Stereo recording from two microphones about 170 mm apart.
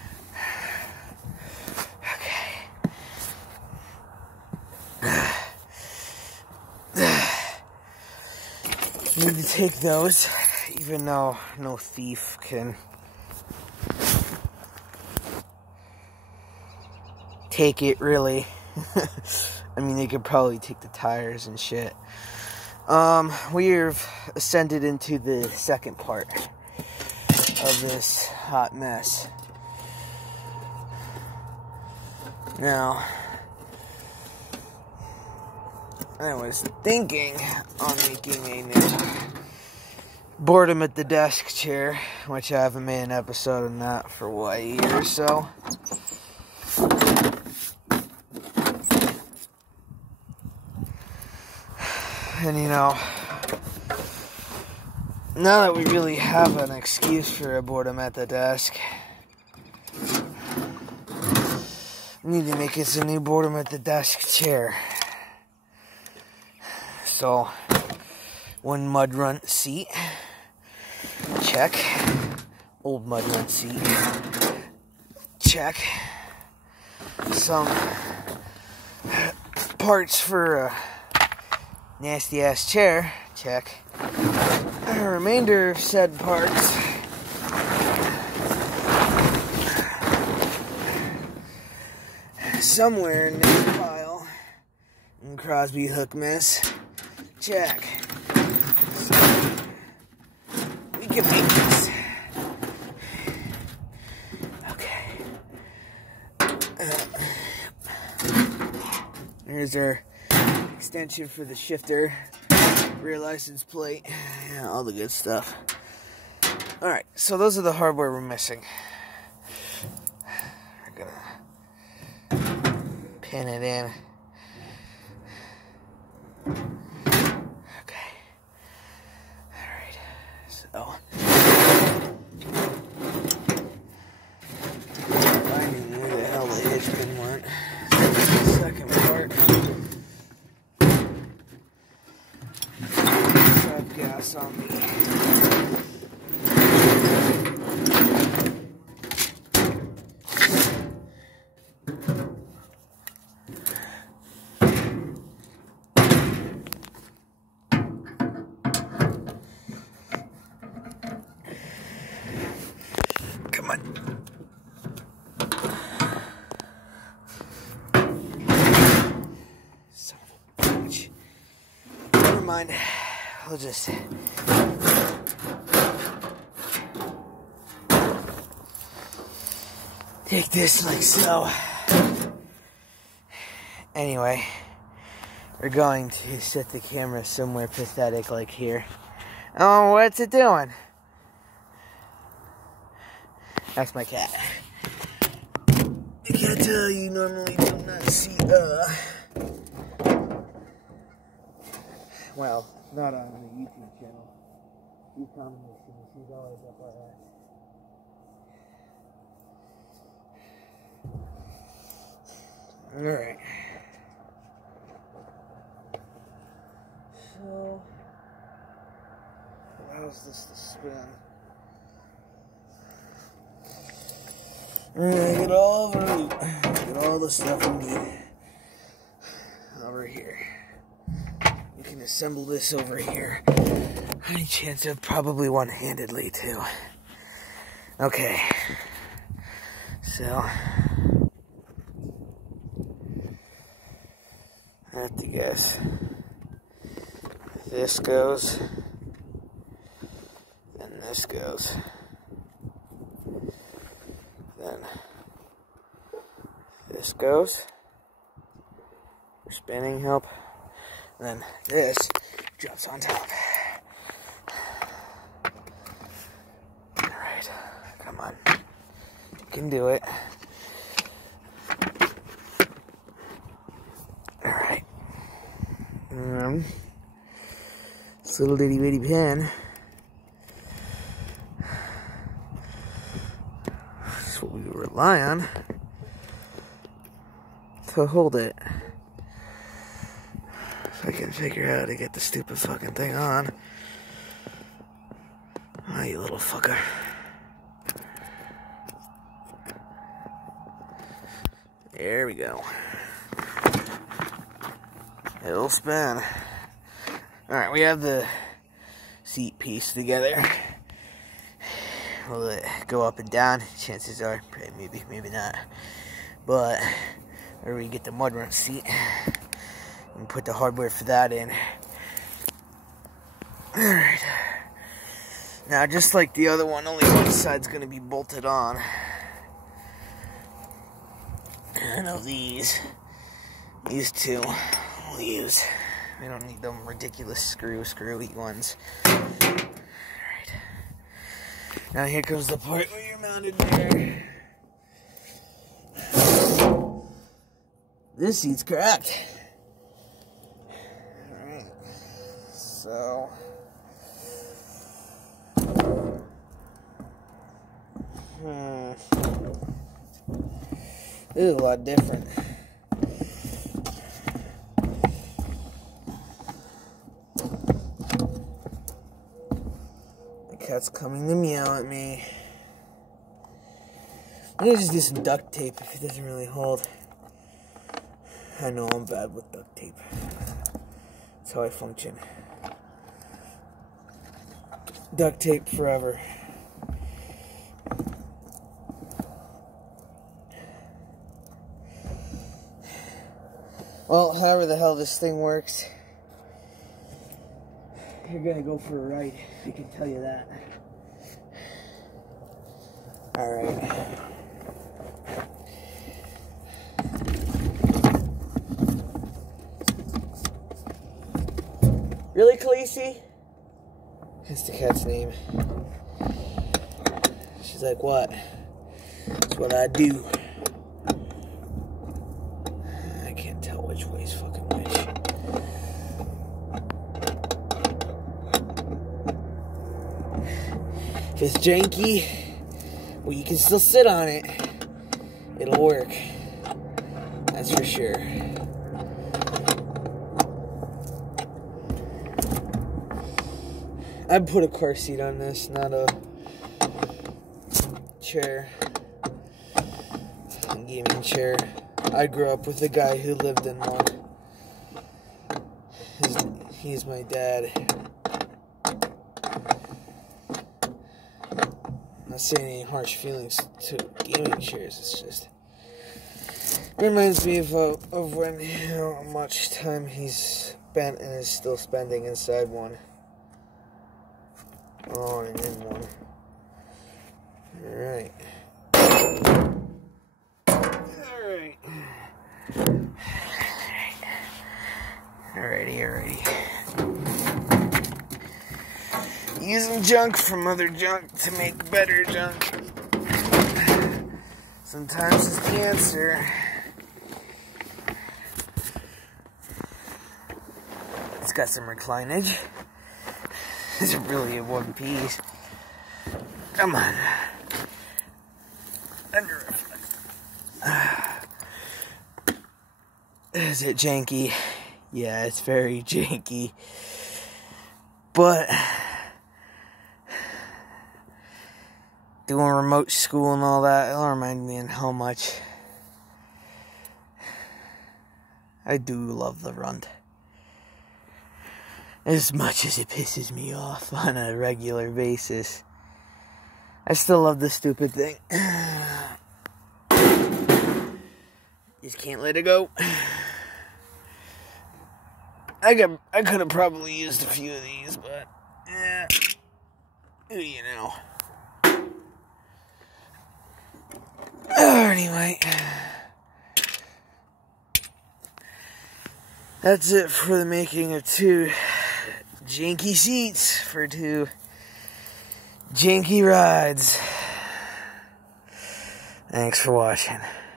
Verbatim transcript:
Need to take those, even though no thief can take it, really. I mean, they could probably take the tires and shit. Um, we've ascended into the second part of this hot mess. Now, I was thinking on making a new boredom at the desk chair, which I haven't made an episode on that for, what, a year or so. And, you know, now that we really have an excuse for a boredom at the desk, we need to make us a new boredom at the desk chair. So, one mud run seat, check. Old mud run seat, check. Some parts for a nasty ass chair, check. The remainder of said parts somewhere in this pile in Crosby hook mess, check. So we can make this. Okay. Uh, here's our extension for the shifter, rear license plate, yeah, all the good stuff. Alright, so those are the hardware we're missing. We're gonna pin it in. Okay. Alright, so finding where the hell the hitch pin went. The second part. Gas on me. Come on. Son of a bitch. Never mind. I'll just take this like so. Anyway, we're going to set the camera somewhere pathetic like here. Oh, what's it doing? That's my cat. I can't tell you normally do not see, uh... well, not on the YouTube channel. You come and see, she's always up our ass. Alright. So, allows this to spin. We're gonna get all of our, get all the stuff we need over here. We can assemble this over here. Any chance of probably one-handedly too. Okay. So I have to guess. This goes, then this goes, then this goes. For spinning help. Then this drops on top. Alright, come on. You can do it. Alright. Um, this little itty bitty pin. That's what we rely on to hold it. If I can figure out how to get the stupid fucking thing on. Oh, you little fucker. There we go. It'll spin. Alright, we have the seat piece together. Will it go up and down? Chances are, maybe, maybe not. But, where we get the mudroom seat and put the hardware for that in. Alright. Now, just like the other one, only one side's going to be bolted on. And of these, these two we'll use. We don't need them ridiculous screw, screwy ones. Alright. Now here comes the part where you're mounted there. This seat's cracked. Alright. So... Hmm... This is a lot different. The cat's coming to meow at me. I'm gonna just do some duct tape if it doesn't really hold. I know I'm bad with duct tape. That's how I function. Duct tape forever. Well, however the hell this thing works, you're gonna go for a ride, I can tell you that. Alright. Really, Khaleesi? That's the cat's name. She's like, what? That's what I do. Which way's fucking which? If it's janky, well, you can still sit on it. It'll work. That's for sure. I'd put a car seat on this, not a chair. A gaming chair. I grew up with a guy who lived in one. His, he's my dad. I'm not saying any harsh feelings to gaming chairs. It's just it reminds me of uh, of when you know, how much time he's spent and is still spending inside one. Oh, and in one. All right. Alrighty, alrighty. Using junk from other junk to make better junk. Sometimes is the answer. It's got some reclinage. It's really a one piece. Come on. Under Is it janky? Yeah, it's very janky. But doing remote school and all that, it'll remind me of how much I do love the Rund. As much as it pisses me off on a regular basis, I still love this stupid thing. Just can't let it go. I could, I could have probably used a few of these, but, eh, you know. Anyway, that's it for the making of two janky seats for two janky rides. Thanks for watching.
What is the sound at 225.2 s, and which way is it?
Speech, 35° left (ahead or behind).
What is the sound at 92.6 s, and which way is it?
Speech, 20° left (ahead or behind).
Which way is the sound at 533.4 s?
5° left (ahead or behind).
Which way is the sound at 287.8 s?
15° left (ahead or behind).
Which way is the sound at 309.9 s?
35° left (ahead or behind).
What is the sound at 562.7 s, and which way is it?
Speech, centre (ahead or behind).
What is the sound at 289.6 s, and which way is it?
Vehicle, 20° left (ahead or behind).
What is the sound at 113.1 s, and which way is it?
Speech, 5° left (ahead or behind).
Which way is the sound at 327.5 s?
25° left (ahead or behind).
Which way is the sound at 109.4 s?
20° left (ahead or behind).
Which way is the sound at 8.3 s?
25° left (ahead or behind).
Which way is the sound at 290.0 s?
20° left (ahead or behind).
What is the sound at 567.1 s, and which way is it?
Gasp, 10° right (ahead or behind).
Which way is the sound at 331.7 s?
30° left (ahead or behind).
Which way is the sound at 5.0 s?
Centre (ahead or behind).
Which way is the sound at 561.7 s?
15° right (ahead or behind).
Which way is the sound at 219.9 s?
55° left (ahead or behind).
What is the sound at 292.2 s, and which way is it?
Speech, 30° left (ahead or behind).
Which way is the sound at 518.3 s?
5° right (ahead or behind).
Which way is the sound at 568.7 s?
20° right (ahead or behind).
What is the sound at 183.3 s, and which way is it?
Gasp, centre (ahead or behind).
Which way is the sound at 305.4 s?
20° left (ahead or behind).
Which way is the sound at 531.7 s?
Centre (ahead or behind).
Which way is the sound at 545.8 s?
5° left (ahead or behind).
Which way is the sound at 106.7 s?
20° left (ahead or behind).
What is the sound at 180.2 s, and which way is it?
Speech, 15° left (ahead or behind).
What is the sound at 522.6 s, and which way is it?
Speech, 5° left (ahead or behind).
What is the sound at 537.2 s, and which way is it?
Speech, 10° left (ahead or behind).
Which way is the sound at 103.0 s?
15° left (ahead or behind).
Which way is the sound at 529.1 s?
5° left (ahead or behind).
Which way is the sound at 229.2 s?
50° left (ahead or behind).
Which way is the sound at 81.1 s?
25° left (ahead or behind).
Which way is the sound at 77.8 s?
5° right (ahead or behind).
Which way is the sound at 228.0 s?
35° left (ahead or behind).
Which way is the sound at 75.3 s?
Centre (ahead or behind).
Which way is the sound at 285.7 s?
Centre (ahead or behind).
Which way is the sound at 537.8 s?
30° left (ahead or behind).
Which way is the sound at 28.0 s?
10° left (ahead or behind).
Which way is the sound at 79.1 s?
5° left (ahead or behind).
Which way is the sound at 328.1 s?
5° right (ahead or behind).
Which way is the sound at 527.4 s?
30° right (ahead or behind).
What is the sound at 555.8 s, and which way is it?
Sigh, centre (ahead or behind).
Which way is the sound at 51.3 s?
Centre (ahead or behind).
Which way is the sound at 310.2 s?
15° left (ahead or behind).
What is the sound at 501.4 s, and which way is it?
Speech, 15° right (ahead or behind).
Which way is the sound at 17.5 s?
5° left (ahead or behind).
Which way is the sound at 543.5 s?
Centre (ahead or behind).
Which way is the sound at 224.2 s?
55° left (ahead or behind).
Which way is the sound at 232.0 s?
55° left (ahead or behind).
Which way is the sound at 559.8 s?
Centre (ahead or behind).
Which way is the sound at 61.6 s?
5° left (ahead or behind).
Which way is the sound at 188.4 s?
35° left (ahead or behind).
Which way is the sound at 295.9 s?
30° left (ahead or behind).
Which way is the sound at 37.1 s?
10° left (ahead or behind).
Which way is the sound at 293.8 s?
30° left (ahead or behind).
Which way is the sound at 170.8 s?
45° left (ahead or behind).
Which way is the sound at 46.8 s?
10° left (ahead or behind).